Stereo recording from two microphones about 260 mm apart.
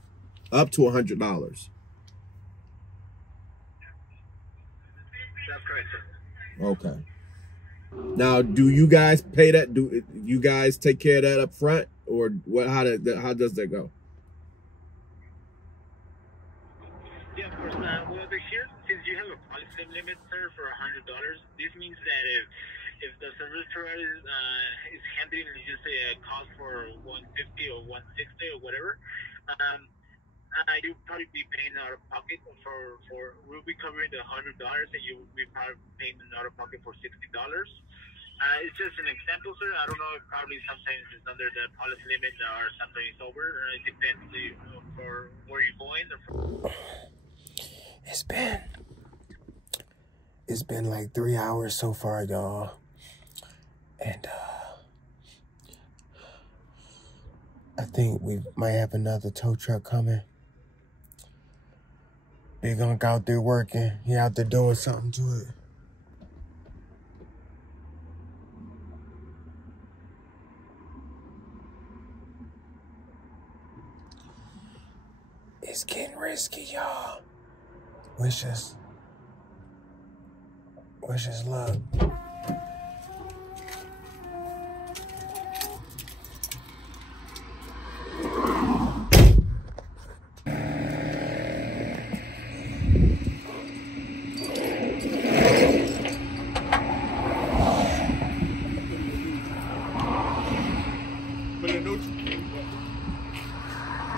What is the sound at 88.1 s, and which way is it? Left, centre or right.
Wild animals, centre.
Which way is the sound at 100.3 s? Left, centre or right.
Right.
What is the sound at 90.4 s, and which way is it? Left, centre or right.
Vehicle, right.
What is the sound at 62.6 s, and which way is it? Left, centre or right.
Speech, centre.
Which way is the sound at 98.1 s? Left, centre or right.
Right.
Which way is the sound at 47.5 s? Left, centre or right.
Centre.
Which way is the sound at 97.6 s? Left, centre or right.
Right.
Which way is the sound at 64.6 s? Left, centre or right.
Right.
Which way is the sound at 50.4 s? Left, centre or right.
Centre.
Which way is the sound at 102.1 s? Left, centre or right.
Right.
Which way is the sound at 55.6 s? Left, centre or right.
Centre.